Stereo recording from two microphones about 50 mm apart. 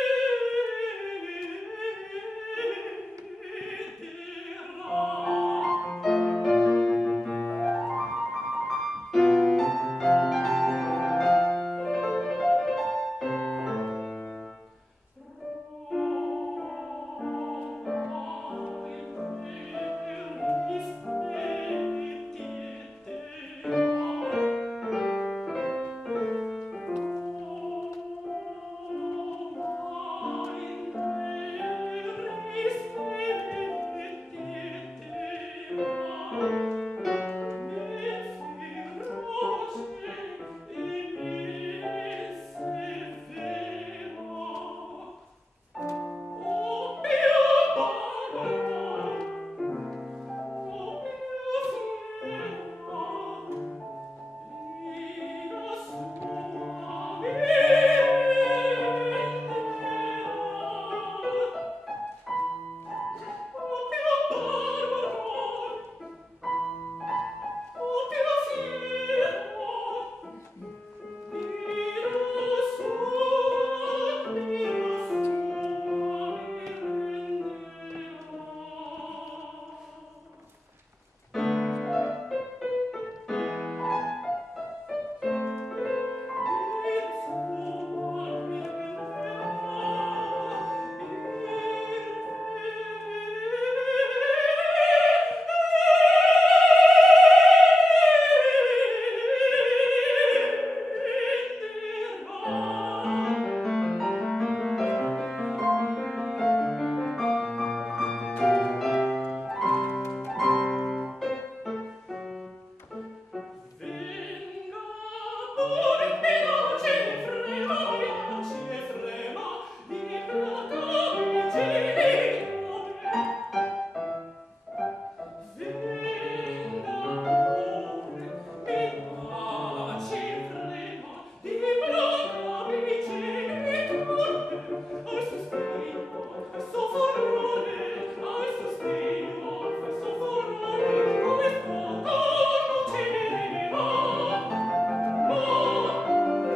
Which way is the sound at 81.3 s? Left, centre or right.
Centre.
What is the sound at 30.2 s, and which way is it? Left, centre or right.
Music, centre.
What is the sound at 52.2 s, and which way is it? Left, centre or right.
Opera, centre.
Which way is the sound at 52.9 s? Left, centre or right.
Centre.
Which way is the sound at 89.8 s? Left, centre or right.
Centre.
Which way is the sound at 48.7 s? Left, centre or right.
Centre.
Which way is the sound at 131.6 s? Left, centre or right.
Centre.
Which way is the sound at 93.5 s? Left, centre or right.
Centre.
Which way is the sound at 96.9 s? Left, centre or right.
Centre.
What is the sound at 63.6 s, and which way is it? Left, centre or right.
Opera, centre.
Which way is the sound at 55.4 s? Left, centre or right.
Centre.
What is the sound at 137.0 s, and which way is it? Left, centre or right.
Music, centre.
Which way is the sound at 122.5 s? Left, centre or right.
Centre.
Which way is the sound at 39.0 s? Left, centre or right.
Centre.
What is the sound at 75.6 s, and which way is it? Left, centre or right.
Music, centre.